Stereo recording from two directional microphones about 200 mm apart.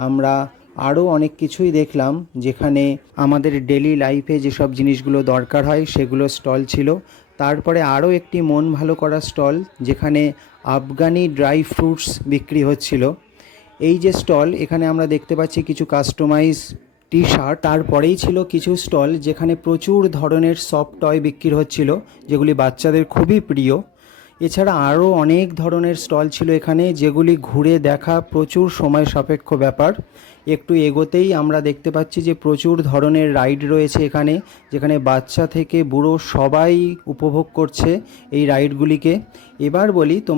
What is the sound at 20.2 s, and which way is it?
Speech, 45° left (ahead or behind).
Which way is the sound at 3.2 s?
50° left (ahead or behind).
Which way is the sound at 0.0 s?
35° left (ahead or behind).